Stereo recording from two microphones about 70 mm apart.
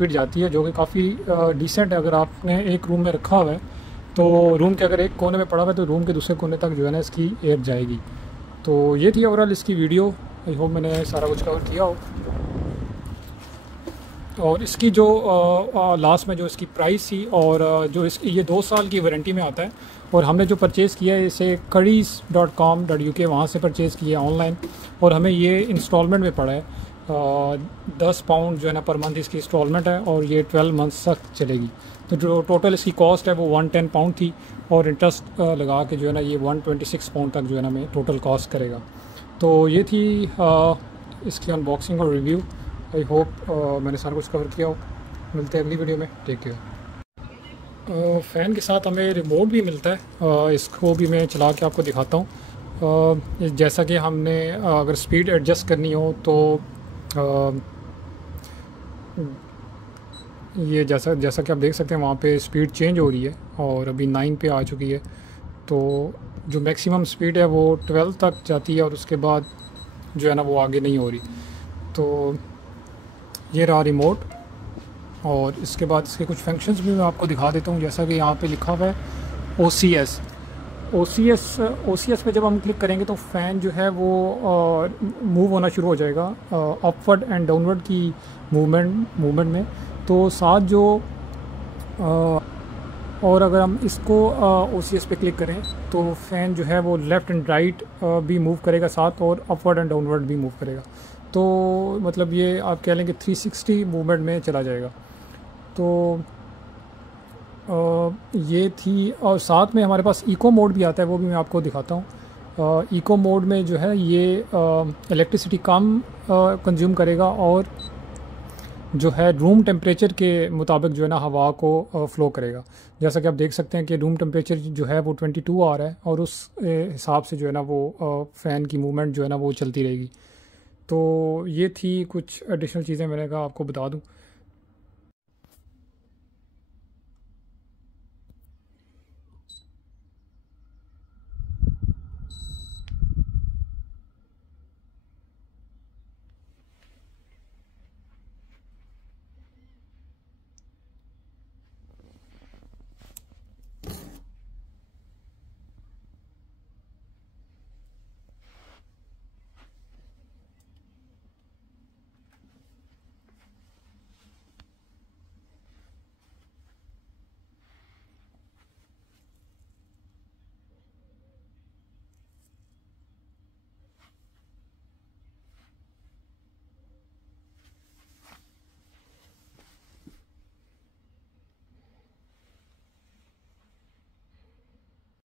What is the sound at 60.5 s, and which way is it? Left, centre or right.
Speech, right.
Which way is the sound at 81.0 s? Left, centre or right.
Right.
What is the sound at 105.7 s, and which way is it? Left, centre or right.
Speech, right.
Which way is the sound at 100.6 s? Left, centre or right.
Right.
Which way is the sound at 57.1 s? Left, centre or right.
Right.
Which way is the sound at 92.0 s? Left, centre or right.
Right.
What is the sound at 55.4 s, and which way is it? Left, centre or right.
Speech, right.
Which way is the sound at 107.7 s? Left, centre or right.
Right.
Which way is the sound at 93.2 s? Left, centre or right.
Right.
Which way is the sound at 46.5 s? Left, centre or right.
Right.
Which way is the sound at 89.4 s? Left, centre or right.
Right.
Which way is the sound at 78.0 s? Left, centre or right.
Right.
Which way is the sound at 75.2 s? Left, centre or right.
Right.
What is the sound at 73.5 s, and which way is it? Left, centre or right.
Speech, right.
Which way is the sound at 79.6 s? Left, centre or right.
Right.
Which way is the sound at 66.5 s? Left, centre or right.
Right.